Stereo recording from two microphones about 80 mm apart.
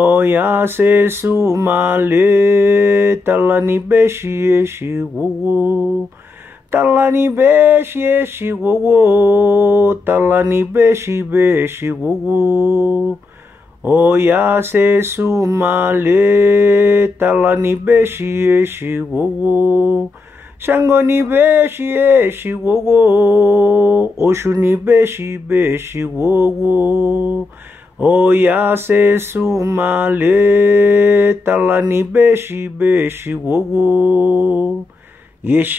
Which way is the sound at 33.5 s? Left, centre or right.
Right.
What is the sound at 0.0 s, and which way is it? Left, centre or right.
Mantra, right.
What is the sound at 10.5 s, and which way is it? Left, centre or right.
Music, right.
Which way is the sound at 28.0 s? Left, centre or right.
Right.